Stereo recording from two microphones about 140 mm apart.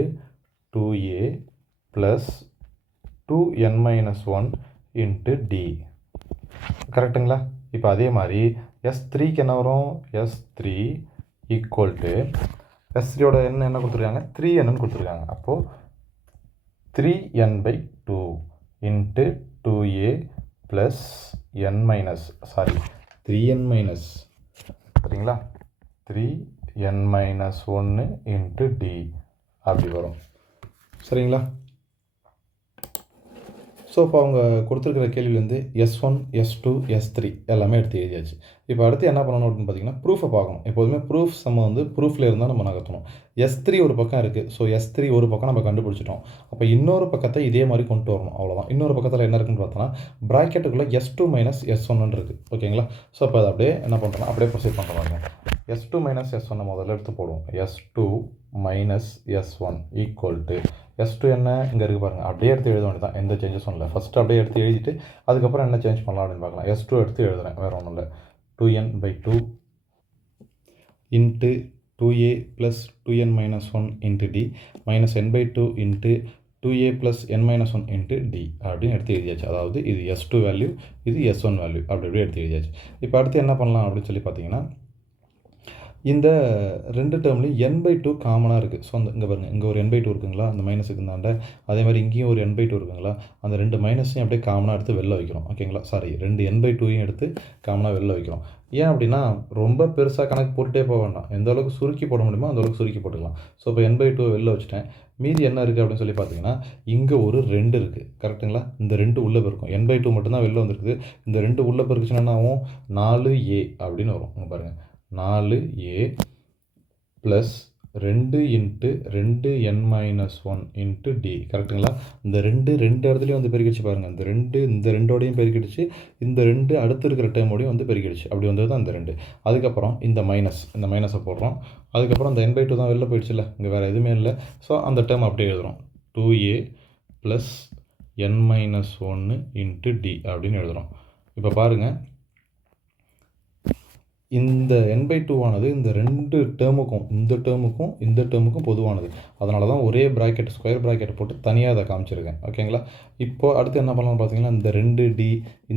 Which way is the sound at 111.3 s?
45° right (ahead or behind).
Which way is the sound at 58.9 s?
30° left (ahead or behind).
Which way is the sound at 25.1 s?
20° left (ahead or behind).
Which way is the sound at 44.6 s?
45° right (ahead or behind).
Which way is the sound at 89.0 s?
40° right (ahead or behind).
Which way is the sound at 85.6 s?
40° right (ahead or behind).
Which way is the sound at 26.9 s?
20° left (ahead or behind).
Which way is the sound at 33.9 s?
45° right (ahead or behind).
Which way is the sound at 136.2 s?
65° right (ahead or behind).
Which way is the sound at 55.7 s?
25° right (ahead or behind).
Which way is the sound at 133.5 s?
40° right (ahead or behind).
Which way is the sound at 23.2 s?
40° right (ahead or behind).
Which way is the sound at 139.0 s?
55° right (ahead or behind).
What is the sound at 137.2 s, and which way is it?
Speech, 35° right (ahead or behind).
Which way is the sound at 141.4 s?
40° right (ahead or behind).